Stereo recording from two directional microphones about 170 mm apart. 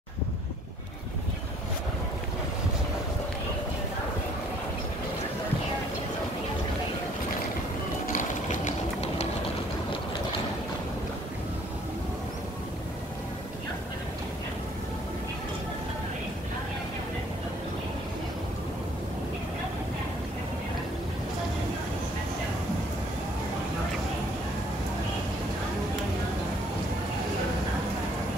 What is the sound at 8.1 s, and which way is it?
Sewing machine, 45° left (ahead or behind).